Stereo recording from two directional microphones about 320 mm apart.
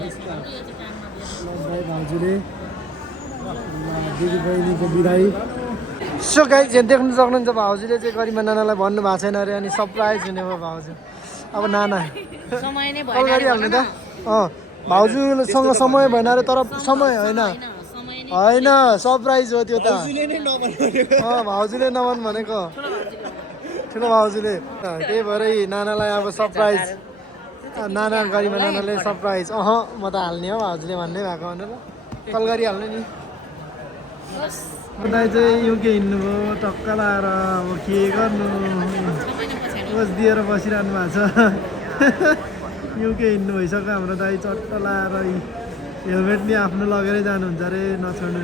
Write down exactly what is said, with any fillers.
भाउजूले दिदी बहिनीको बिदाई। सो गाइस यहाँ देख्न सक्नुहुन्छ भाउजूले चाहिँ गरिमा नानालाई भन्नु भएको छैन अरे, अनि सरप्राइज हुने भयो भाउजू। अब नाना समय नै भएन गरिहाल्नु त। अँ भाउजूसँग समय भएन अरे, तर समय होइन होइन सरप्राइज हो त्यो त। अँ भाउजूले नभन् भनेको ठुलो भाउजूले, त्यही भएर नानालाई अब सरप्राइज। नाना गरिमा नानाले सरप्राइज। अह म त हाल्ने हो भाउजूले भन्नै भएको भनेर कल गरिहाल्नु नि। उता चाहिँ यो के हिँड्नुभयो टक्क लाएर, अब के गर्नु बस दिएर बसिरहनु भएको छ। यो के हिँड्नु भइसक्यो हाम्रो दाइ, चट्ट लाएर हेलमेट नि आफ्नो लगेरै जानुहुन्छ अरे, नछोड्नु।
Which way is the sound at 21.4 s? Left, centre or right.
Centre.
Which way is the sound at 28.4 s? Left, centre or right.
Left.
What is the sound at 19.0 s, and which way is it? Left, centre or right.
Speech, centre.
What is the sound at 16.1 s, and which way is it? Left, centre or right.
Speech, centre.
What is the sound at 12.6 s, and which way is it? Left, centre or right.
A woman's voice, left.